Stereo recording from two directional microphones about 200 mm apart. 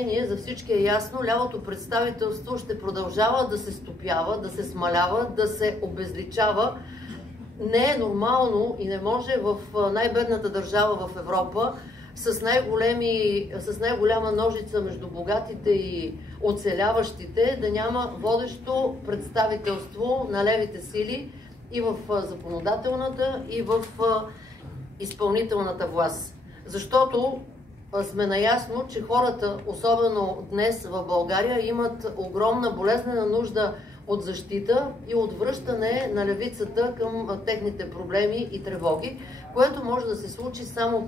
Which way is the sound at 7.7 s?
15° right (ahead or behind).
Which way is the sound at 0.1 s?
15° right (ahead or behind).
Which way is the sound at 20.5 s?
20° right (ahead or behind).